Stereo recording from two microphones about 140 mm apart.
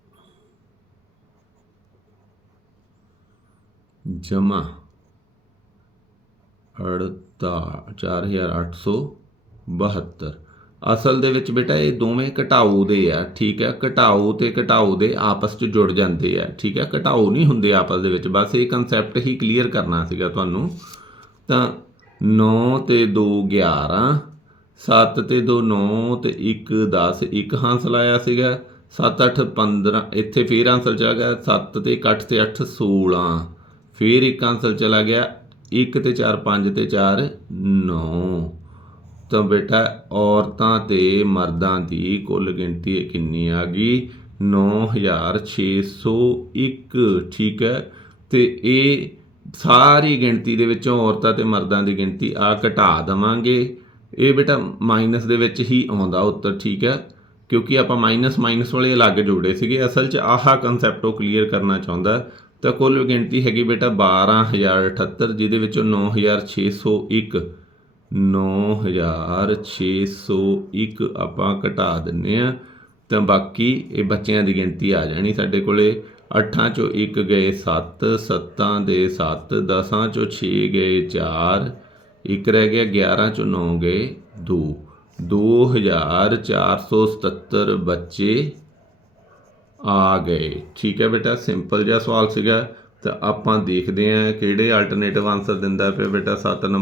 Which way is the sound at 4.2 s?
40° right (ahead or behind).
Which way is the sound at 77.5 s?
40° right (ahead or behind).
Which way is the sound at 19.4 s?
30° right (ahead or behind).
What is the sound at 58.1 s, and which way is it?
Speech, 35° right (ahead or behind).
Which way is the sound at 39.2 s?
40° right (ahead or behind).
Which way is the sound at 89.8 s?
40° right (ahead or behind).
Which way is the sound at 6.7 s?
40° right (ahead or behind).